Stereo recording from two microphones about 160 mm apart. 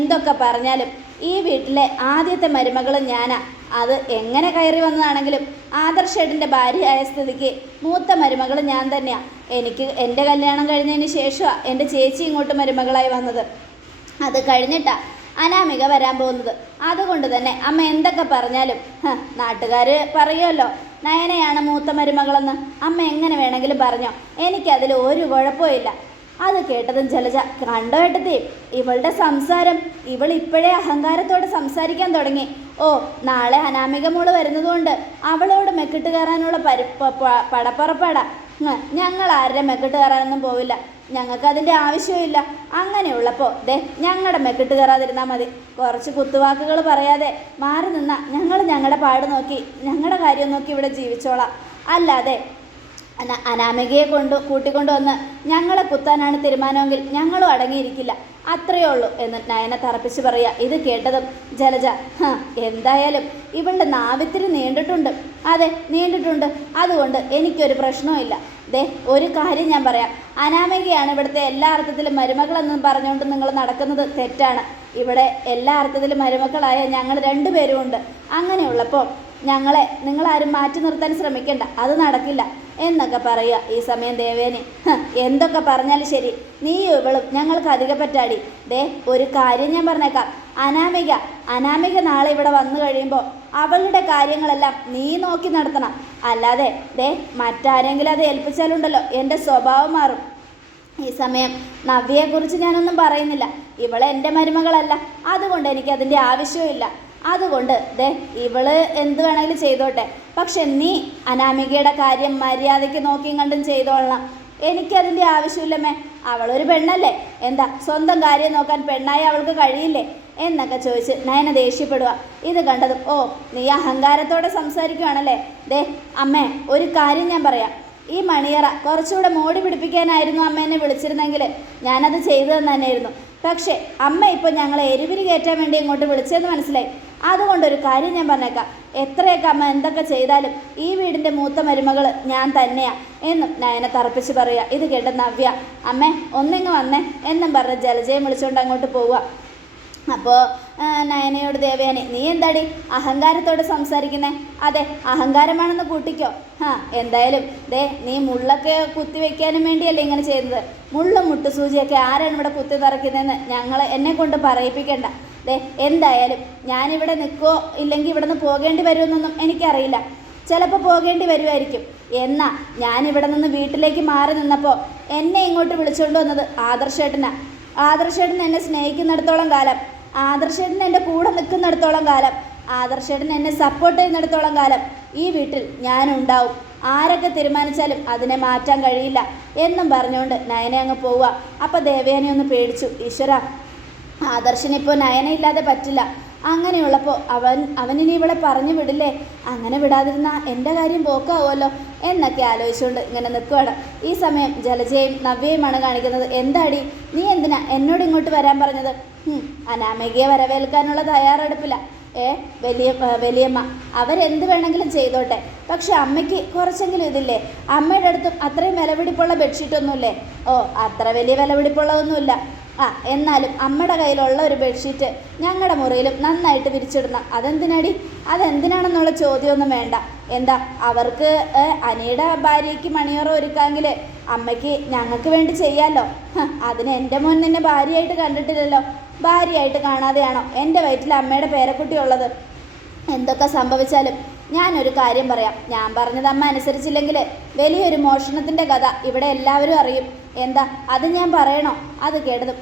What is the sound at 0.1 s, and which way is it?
A woman's voice, 15° left (ahead or behind).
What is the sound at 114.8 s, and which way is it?
A woman's voice, 15° left (ahead or behind).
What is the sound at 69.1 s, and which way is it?
A woman's voice, 15° left (ahead or behind).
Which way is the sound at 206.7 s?
20° left (ahead or behind).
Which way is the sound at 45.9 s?
15° left (ahead or behind).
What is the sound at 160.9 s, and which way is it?
A woman's voice, 20° left (ahead or behind).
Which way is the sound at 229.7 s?
20° left (ahead or behind).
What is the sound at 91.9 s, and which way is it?
A woman's voice, 15° left (ahead or behind).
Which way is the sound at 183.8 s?
20° left (ahead or behind).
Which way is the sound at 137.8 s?
15° left (ahead or behind).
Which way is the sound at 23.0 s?
15° left (ahead or behind).